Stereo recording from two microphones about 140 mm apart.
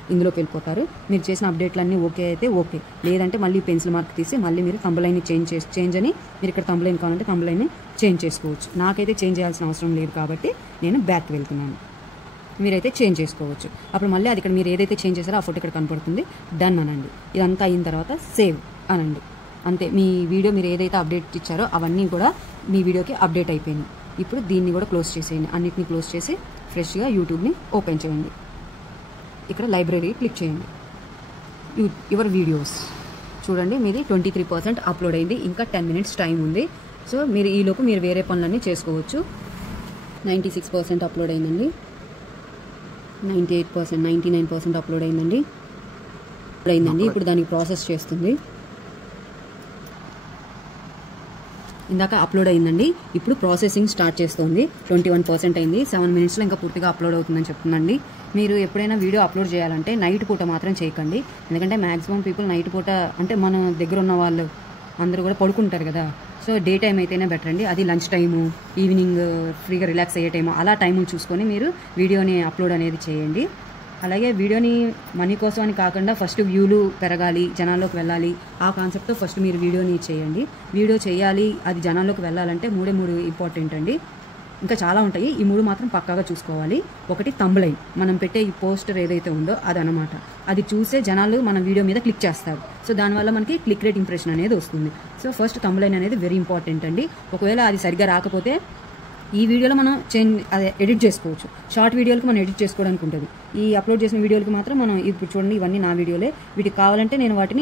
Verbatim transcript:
ఇందులోకి వెళ్ళిపోతారు. మీరు చేసిన అప్డేట్లన్నీ ఓకే అయితే ఓకే, లేదంటే మళ్ళీ పెన్సిల్ మార్క్ తీసి మళ్ళీ మీరు థంబ్లైన్ని చేంజ్ చేసి చేంజ్ అని మీరు ఇక్కడ థంబ్లైన్ కావాలంటే థంబ్లైన్ని చేంజ్ చేసుకోవచ్చు. నాకైతే చేంజ్ చేయాల్సిన అవసరం లేదు కాబట్టి నేను బ్యాక్ వెళ్తున్నాను. మీరైతే చేంజ్ చేసుకోవచ్చు. అప్పుడు మళ్ళీ అది ఇక్కడ మీరు ఏదైతే చేంజ్ చేశారో ఆ ఫోటో ఇక్కడ కనపడుతుంది. డన్ అనండి. ఇదంతా అయిన తర్వాత సేవ్ అనండి. అంతే, మీ వీడియో మీరు ఏదైతే అప్డేట్ ఇచ్చారో అవన్నీ కూడా మీ వీడియోకి అప్డేట్ అయిపోయినాయి. ఇప్పుడు దీన్ని కూడా క్లోజ్ చేసేయండి. అన్నిటిని క్లోజ్ చేసి ఫ్రెష్గా యూట్యూబ్ని ఓపెన్ చేయండి. ఇక్కడ లైబ్రరీ క్లిక్ చేయండి. యూ యువర్ వీడియోస్ చూడండి, మీది ట్వంటీ త్రీ పర్సెంట్ అప్లోడ్ అయింది. ఇంకా టెన్ మినిట్స్ టైం ఉంది. సో మీరు ఈలోపు మీరు వేరే పనులన్నీ చేసుకోవచ్చు. నైంటీ సిక్స్ పర్సెంట్ అప్లోడ్ అయిందండి. Ninety eight percent ninety nine percent upload అయిందండి అయిందండి ఇప్పుడు దానికి ప్రాసెస్ చేస్తుంది. ఇందాక అప్లోడ్ అయిందండి. ఇప్పుడు ప్రాసెసింగ్ స్టార్ట్ చేస్తుంది. ట్వంటీ వన్ పర్సెంట్ అయింది. సెవెన్ మినిట్స్లో ఇంకా పూర్తిగా అప్లోడ్ అవుతుందని చెప్తుందండి. మీరు ఎప్పుడైనా వీడియో అప్లోడ్ చేయాలంటే నైట్ పూట మాత్రం చేయకండి. ఎందుకంటే మ్యాక్సిమం పీపుల్ నైట్ పూట అంటే మన దగ్గర ఉన్న వాళ్ళు అందరూ కూడా పడుకుంటారు కదా. సో డే టైం అయితేనే బెటర్ అండి. అది లంచ్ టైము, ఈవినింగ్ ఫ్రీగా రిలాక్స్ అయ్యే టైము, అలా టైములు చూసుకొని మీరు వీడియోని అప్లోడ్ అనేది చేయండి. అలాగే వీడియోని మనీ కోసం అని కాకుండా ఫస్ట్ వ్యూలు పెరగాలి, జనాల్లోకి వెళ్ళాలి, ఆ కాన్సెప్ట్తో ఫస్ట్ మీరు వీడియోని చేయండి. వీడియో చేయాలి, అది జనాల్లోకి వెళ్ళాలంటే మూడే మూడు ఇంపార్టెంట్ అండి. ఇంకా చాలా ఉంటాయి, ఈ మూడు మాత్రం పక్కాగా చూసుకోవాలి. ఒకటి థంబ్లైన్, మనం పెట్టే ఈ పోస్టర్ ఏదైతే ఉందో అదనమాట. అది చూసే జనాలు మన వీడియో మీద క్లిక్ చేస్తారు. సో దానివల్ల మనకి క్లిక్ రేట్ ఇంప్రెషన్ అనేది వస్తుంది. సో ఫస్ట్ థంబ్లైన్ అనేది వెరీ ఇంపార్టెంట్ అండి. ఒకవేళ అది సరిగ్గా రాకపోతే ఈ వీడియోలో మనం చేంజ్ అదే ఎడిట్ చేసుకోవచ్చు. షార్ట్ వీడియోలకి మనం ఎడిట్ చేసుకోవడానికి ఉంటుంది. ఈ అప్లోడ్ చేసిన వీడియోలకి మాత్రం మనం ఇప్పుడు చూడండి, ఇవన్నీ నా వీడియోలే. వీటికి కావాలంటే నేను వాటిని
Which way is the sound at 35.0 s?
60° left (ahead or behind).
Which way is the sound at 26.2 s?
40° left (ahead or behind).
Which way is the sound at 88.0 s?
90° left.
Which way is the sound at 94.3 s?
90° left.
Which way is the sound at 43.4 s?
60° left (ahead or behind).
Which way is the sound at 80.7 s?
90° left.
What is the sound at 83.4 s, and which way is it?
Speech, 75° left (ahead or behind).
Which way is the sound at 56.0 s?
90° left.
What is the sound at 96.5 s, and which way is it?
Speech, 90° left.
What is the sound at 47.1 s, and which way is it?
Speech, 70° left (ahead or behind).